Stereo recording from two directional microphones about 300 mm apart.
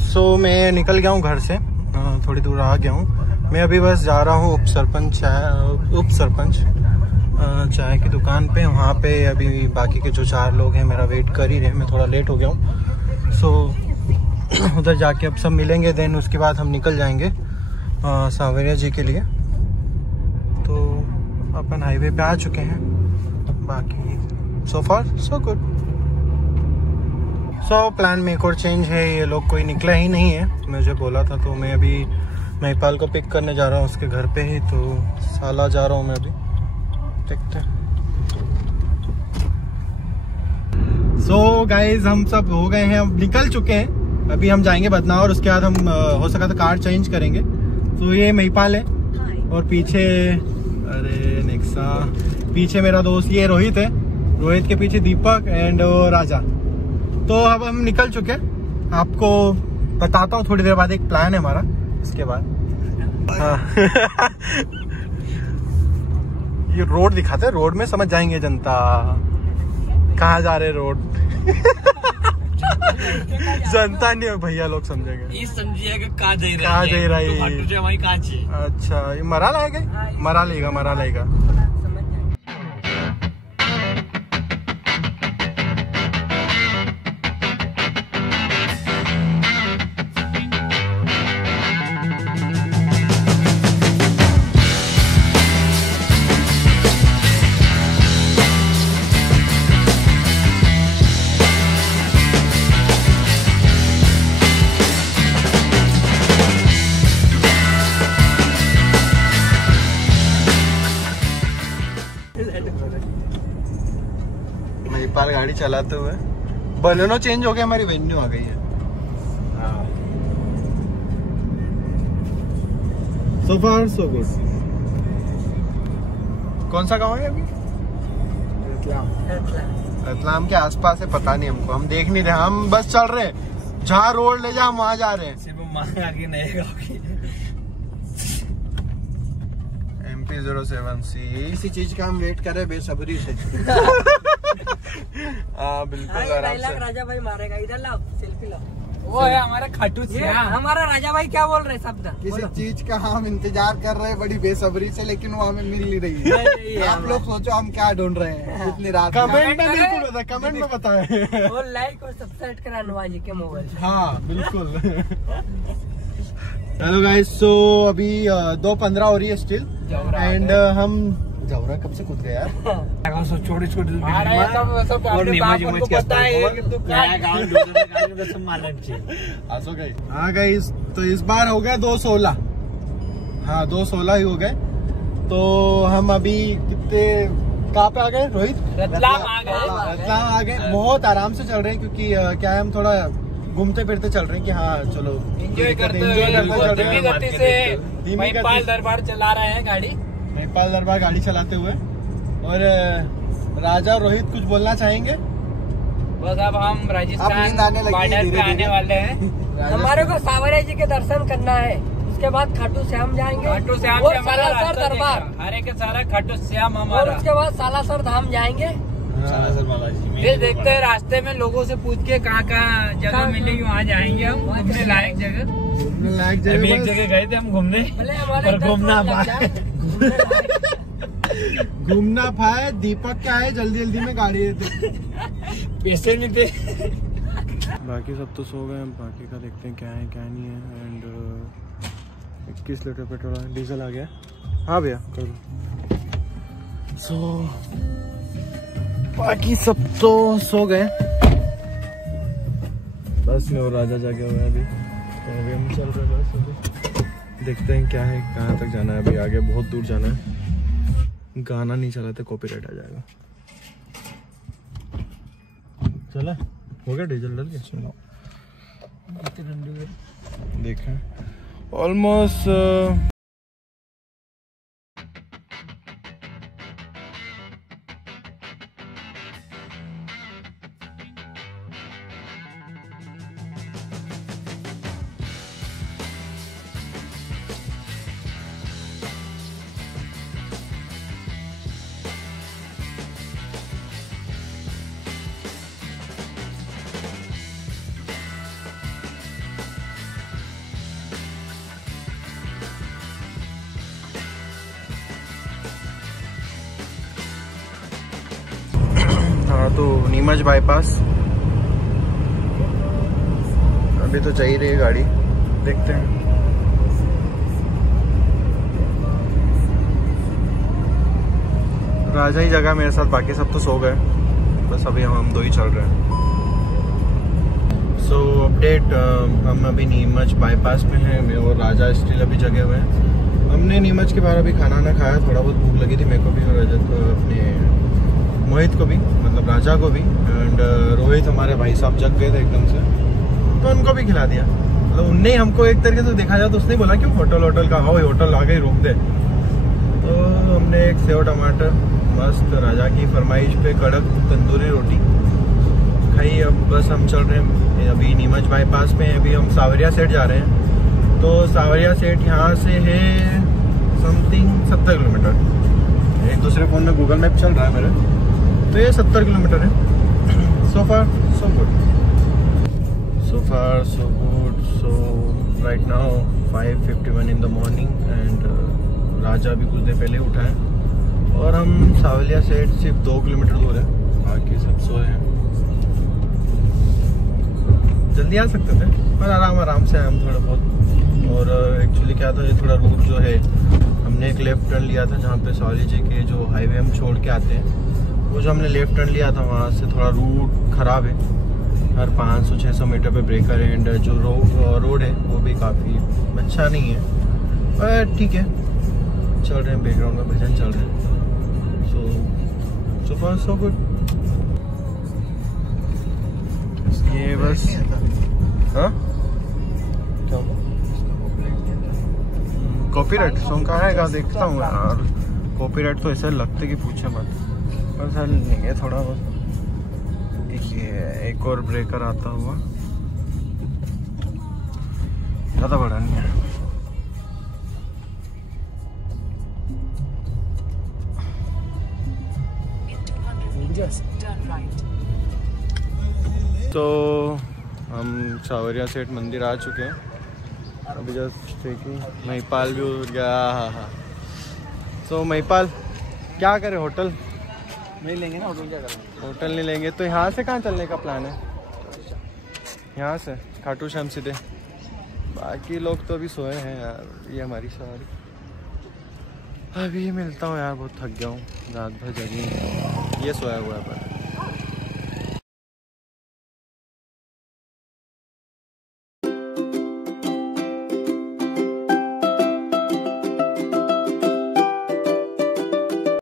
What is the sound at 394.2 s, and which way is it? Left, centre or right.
Speech, centre.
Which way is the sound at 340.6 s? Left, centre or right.
Centre.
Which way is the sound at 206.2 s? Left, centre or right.
Centre.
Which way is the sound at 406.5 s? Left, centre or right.
Centre.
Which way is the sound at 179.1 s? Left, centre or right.
Centre.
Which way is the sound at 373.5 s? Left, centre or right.
Centre.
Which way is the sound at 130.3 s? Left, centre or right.
Centre.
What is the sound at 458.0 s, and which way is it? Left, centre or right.
Speech, right.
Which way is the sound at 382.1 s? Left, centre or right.
Centre.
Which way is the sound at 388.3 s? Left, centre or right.
Centre.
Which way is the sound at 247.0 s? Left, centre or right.
Centre.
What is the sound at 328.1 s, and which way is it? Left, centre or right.
Speech, centre.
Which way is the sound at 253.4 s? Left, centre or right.
Centre.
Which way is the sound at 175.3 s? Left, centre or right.
Centre.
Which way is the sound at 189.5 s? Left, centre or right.
Centre.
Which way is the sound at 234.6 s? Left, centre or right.
Centre.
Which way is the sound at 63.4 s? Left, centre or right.
Centre.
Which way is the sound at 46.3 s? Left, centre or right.
Centre.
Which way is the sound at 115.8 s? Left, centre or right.
Centre.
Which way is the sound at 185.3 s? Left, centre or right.
Centre.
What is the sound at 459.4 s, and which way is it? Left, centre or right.
Speech, centre.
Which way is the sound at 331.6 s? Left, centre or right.
Centre.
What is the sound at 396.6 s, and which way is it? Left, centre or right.
Speech, centre.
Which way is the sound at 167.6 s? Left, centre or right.
Centre.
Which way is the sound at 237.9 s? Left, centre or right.
Centre.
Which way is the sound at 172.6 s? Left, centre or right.
Centre.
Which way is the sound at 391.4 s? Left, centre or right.
Centre.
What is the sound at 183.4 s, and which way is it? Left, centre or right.
Speech, centre.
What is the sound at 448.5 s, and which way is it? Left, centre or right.
Speech, centre.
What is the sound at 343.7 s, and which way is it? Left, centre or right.
Speech, centre.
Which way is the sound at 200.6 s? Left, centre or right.
Right.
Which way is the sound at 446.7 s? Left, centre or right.
Centre.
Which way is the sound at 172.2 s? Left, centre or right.
Centre.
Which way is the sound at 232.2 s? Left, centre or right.
Centre.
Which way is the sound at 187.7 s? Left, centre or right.
Centre.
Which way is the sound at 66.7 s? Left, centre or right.
Centre.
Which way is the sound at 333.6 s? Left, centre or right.
Centre.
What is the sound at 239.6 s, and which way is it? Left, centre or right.
Speech, centre.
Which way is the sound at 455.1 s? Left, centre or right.
Centre.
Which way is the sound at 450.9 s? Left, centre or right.
Centre.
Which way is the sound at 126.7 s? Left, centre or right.
Centre.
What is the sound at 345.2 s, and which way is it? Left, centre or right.
Speech, centre.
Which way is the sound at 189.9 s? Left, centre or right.
Centre.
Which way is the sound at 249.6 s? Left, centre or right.
Centre.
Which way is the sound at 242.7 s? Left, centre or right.
Centre.